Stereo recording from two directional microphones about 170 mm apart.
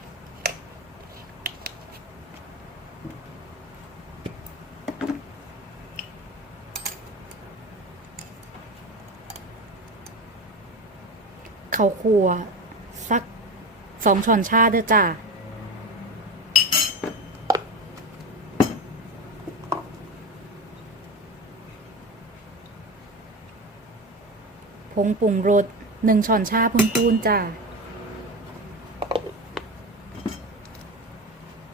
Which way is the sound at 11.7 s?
50° right (ahead or behind).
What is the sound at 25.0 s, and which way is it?
Speech, 50° right (ahead or behind).